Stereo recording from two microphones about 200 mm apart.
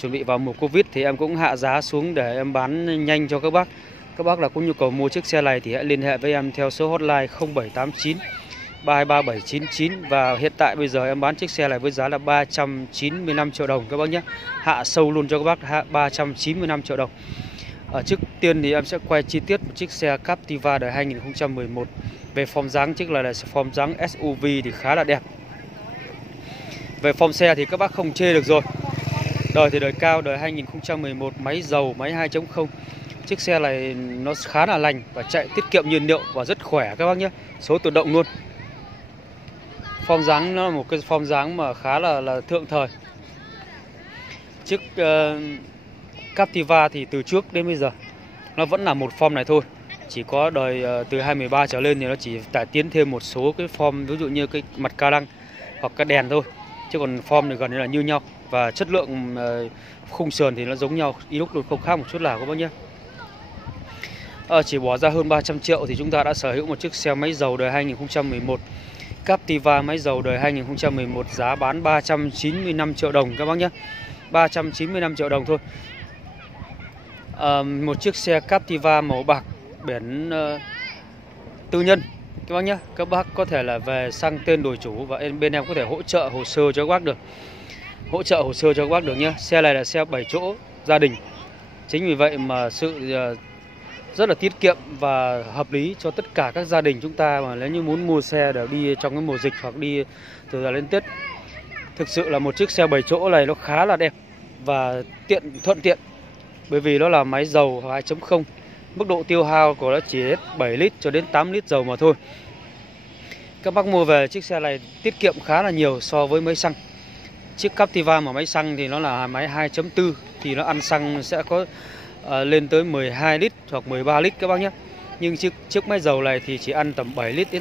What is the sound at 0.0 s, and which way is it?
Speech, centre (ahead or behind).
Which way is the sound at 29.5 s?
Centre (ahead or behind).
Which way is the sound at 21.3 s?
Centre (ahead or behind).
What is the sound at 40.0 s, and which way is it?
Speech, 5° right (ahead or behind).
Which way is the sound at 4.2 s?
15° right (ahead or behind).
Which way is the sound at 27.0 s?
Centre (ahead or behind).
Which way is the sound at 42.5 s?
Centre (ahead or behind).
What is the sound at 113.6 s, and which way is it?
Speech, centre (ahead or behind).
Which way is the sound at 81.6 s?
Centre (ahead or behind).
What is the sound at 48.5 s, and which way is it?
Speech, centre (ahead or behind).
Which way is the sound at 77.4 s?
Centre (ahead or behind).